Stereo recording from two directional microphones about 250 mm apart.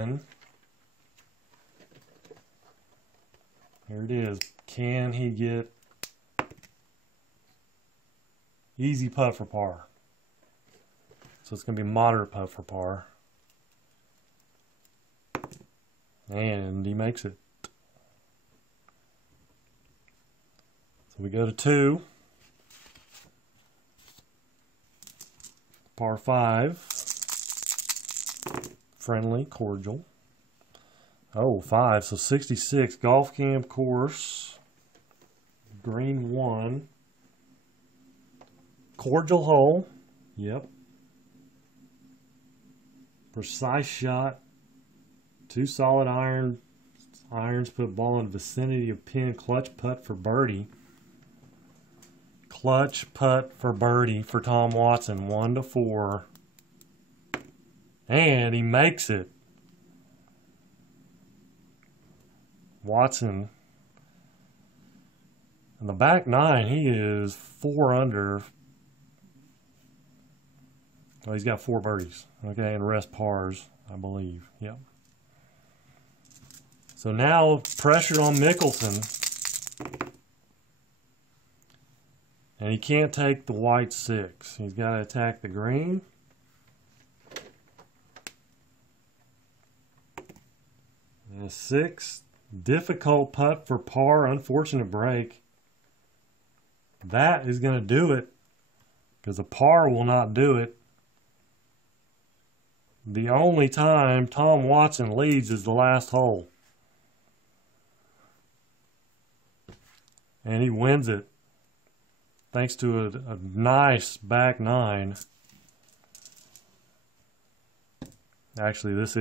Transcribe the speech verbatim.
There it is. Can he get easy putt for par? So it's going to be moderate putt for par. And he makes it. So we go to two. Par five. Friendly, cordial. Oh, five. So sixty-six. Golf Camp course. Green one. Cordial hole. Yep. Precise shot. Two solid iron irons put ball in vicinity of pin. Clutch putt for birdie. Clutch putt for birdie for Tom Watson. One to four. And he makes it. Watson. In the back nine, he is four under. Oh, he's got four birdies. Okay, and rest pars, I believe. Yep. So now pressure on Mickelson. And he can't take the white six. He's got to attack the green. And a six. Difficult putt for par. Unfortunate break. That is going to do it. Because a par will not do it. The only time Tom Watson leads is the last hole. And he wins it. Thanks to a, a nice back nine. Actually, this is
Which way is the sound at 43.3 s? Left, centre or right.
Right.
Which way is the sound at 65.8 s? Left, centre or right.
Right.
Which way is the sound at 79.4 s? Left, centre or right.
Centre.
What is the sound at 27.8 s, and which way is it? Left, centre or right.
Crushing, centre.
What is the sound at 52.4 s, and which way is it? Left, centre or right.
Speech, centre.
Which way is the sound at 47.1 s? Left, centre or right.
Right.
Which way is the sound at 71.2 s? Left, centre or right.
Right.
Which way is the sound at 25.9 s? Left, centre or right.
Right.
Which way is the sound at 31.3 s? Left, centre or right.
Centre.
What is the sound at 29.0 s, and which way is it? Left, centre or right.
Speech, right.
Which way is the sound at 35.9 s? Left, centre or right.
Right.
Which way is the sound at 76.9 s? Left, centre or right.
Right.